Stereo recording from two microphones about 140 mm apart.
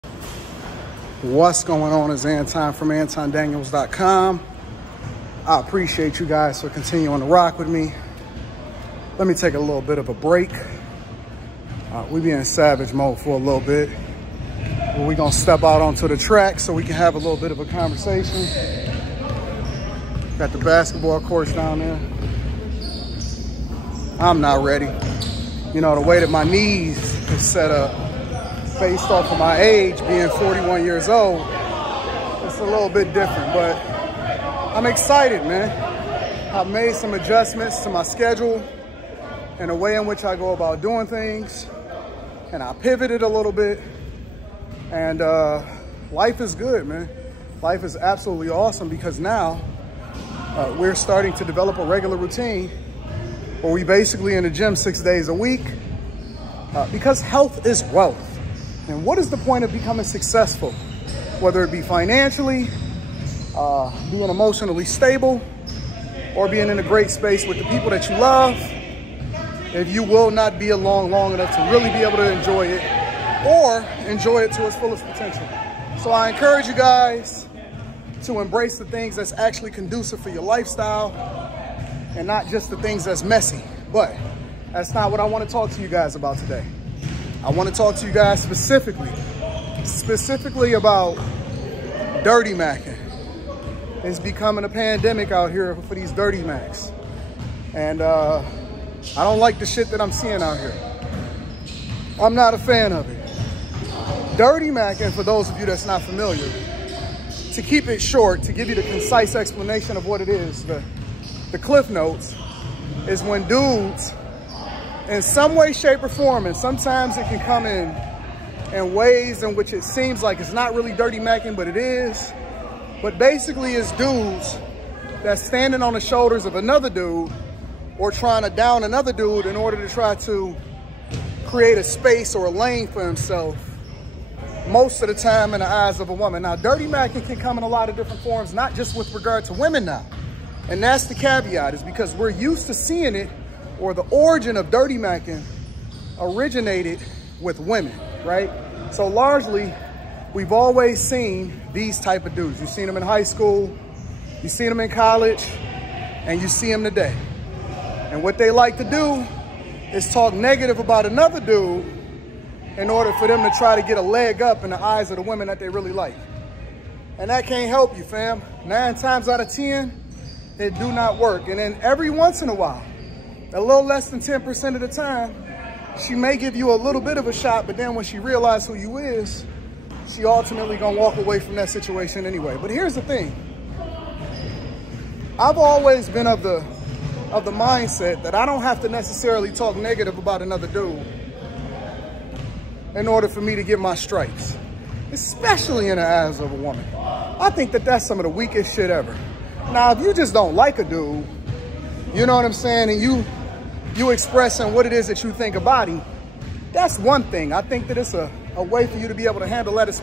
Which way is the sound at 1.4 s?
5° left (ahead or behind).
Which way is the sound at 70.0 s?
10° left (ahead or behind).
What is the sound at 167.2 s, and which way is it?
A man's voice, 15° left (ahead or behind).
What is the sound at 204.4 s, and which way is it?
A man's voice, 5° left (ahead or behind).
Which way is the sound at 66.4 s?
15° left (ahead or behind).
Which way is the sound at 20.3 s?
Centre (ahead or behind).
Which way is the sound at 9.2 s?
15° left (ahead or behind).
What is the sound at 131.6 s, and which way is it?
Speech, 10° left (ahead or behind).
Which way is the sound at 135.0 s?
5° left (ahead or behind).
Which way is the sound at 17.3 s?
15° left (ahead or behind).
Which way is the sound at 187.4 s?
20° left (ahead or behind).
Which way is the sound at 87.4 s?
5° left (ahead or behind).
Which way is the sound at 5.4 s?
20° left (ahead or behind).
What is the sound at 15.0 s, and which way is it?
A man's voice, 30° left (ahead or behind).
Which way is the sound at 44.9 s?
15° left (ahead or behind).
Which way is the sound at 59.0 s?
15° left (ahead or behind).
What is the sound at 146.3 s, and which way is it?
A man's voice, 10° left (ahead or behind).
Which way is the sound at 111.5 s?
10° left (ahead or behind).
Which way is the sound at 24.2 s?
10° left (ahead or behind).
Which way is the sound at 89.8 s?
20° left (ahead or behind).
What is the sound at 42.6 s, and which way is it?
A man's voice, 10° left (ahead or behind).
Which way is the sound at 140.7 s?
5° left (ahead or behind).